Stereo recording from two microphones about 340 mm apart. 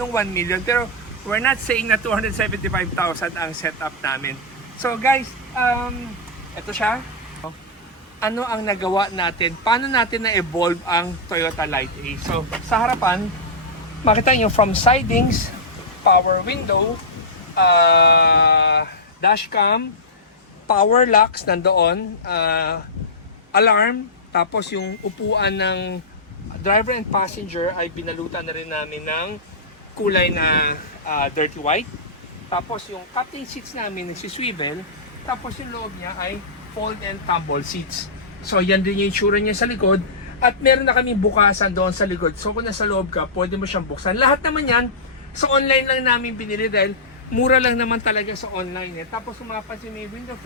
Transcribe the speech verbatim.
yung one million. Pero we're not saying na two hundred seventy-five thousand ang setup namin. So guys, um, ito siya. Ano ang nagawa natin? Paano natin na-evolve ang Toyota Light A? So, sa harapan, makita nyo from sidings, power window, uh, dashcam, power locks nandoon, uh, alarm, tapos yung upuan ng driver and passenger ay binalutan na rin namin ng kulay na uh, dirty white. Tapos yung captain seats namin si swivel, tapos yung loob niya ay fold and tumble seats. So yan din yung itsura niya sa likod. At meron na kaming bukasan doon sa likod. So kung nasa loob ka, pwede mo siyang buksan. Lahat naman yan, sa online lang namin pinili dahil mura lang naman talaga sa online. Eh. Tapos kung mapapansin mo yung window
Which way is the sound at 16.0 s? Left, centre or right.
Left.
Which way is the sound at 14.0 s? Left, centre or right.
Centre.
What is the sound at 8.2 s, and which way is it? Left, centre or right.
A man's voice, centre.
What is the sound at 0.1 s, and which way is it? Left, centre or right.
A man's voice, centre.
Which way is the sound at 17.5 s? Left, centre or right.
Left.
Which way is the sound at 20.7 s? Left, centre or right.
Left.